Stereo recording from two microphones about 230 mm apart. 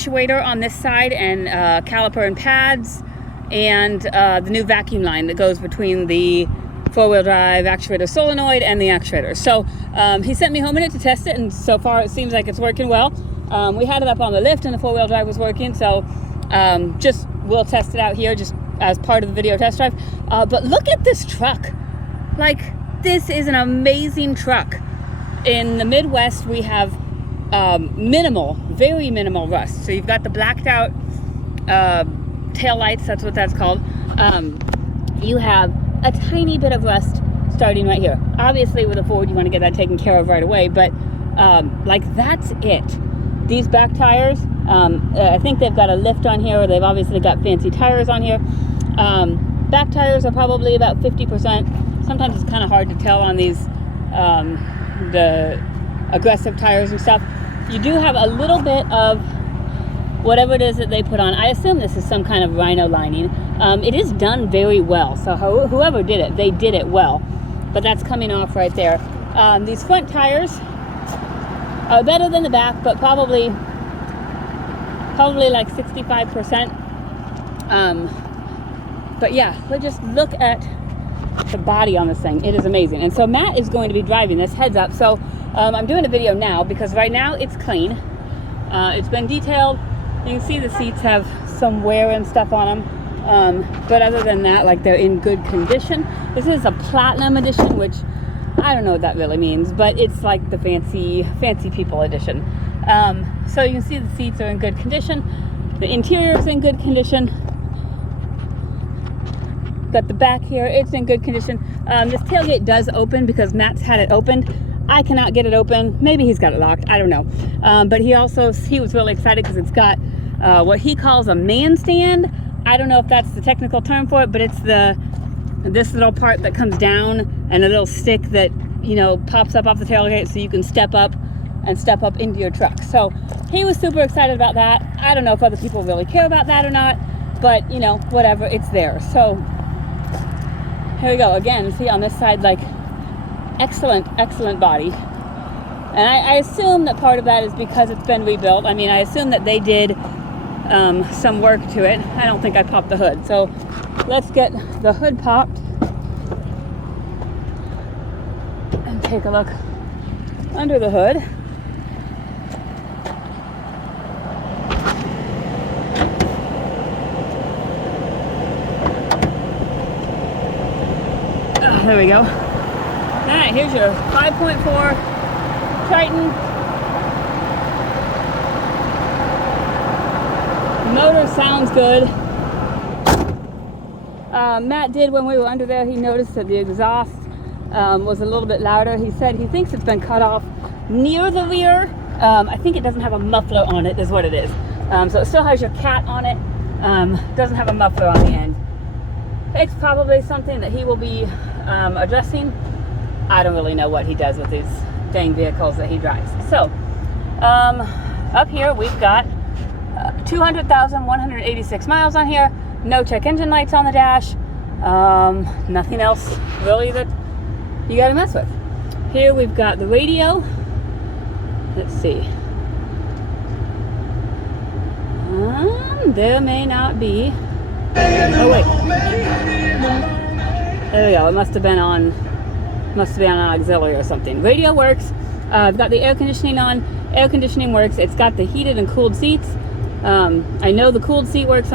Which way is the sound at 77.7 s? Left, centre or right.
Left.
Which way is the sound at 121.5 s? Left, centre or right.
Left.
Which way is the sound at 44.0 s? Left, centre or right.
Left.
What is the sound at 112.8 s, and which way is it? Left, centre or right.
Speech, left.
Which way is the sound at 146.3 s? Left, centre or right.
Left.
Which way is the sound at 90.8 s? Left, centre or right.
Right.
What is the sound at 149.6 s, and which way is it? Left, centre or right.
Speech, left.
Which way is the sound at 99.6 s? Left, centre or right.
Right.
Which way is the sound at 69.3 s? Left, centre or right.
Left.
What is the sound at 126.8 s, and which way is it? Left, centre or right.
Speech, left.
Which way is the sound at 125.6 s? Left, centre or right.
Left.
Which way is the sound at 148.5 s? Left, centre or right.
Left.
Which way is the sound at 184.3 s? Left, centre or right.
Right.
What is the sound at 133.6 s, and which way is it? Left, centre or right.
Speech, left.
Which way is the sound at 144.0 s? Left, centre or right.
Left.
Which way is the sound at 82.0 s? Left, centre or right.
Right.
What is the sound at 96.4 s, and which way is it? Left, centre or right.
Speech, right.